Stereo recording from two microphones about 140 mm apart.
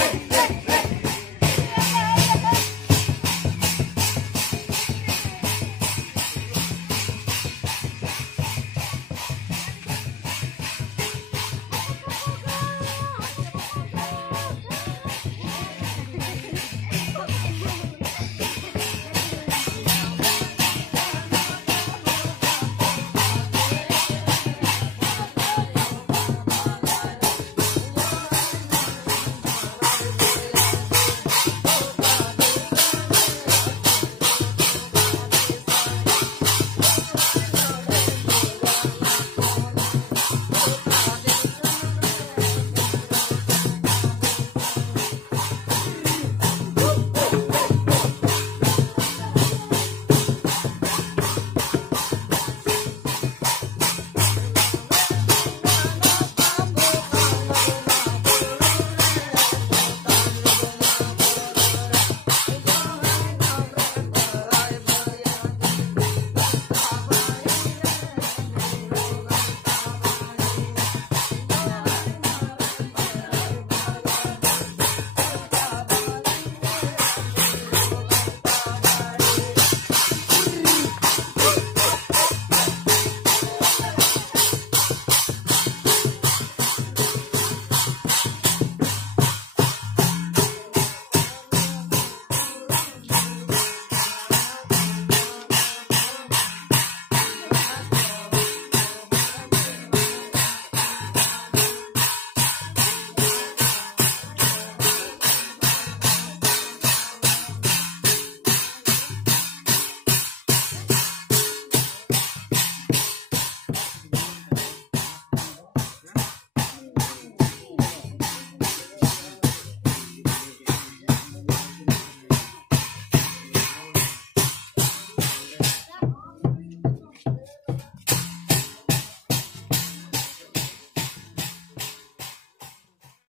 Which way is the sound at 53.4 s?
20° right (ahead or behind).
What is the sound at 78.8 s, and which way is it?
Music, 25° right (ahead or behind).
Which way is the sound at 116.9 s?
Centre (ahead or behind).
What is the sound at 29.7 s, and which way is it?
Music, 20° right (ahead or behind).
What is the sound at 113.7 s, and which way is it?
Music, 50° right (ahead or behind).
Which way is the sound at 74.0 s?
15° right (ahead or behind).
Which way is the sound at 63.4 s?
40° right (ahead or behind).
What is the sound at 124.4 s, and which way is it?
Music, 35° right (ahead or behind).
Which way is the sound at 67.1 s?
30° right (ahead or behind).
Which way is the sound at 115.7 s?
15° right (ahead or behind).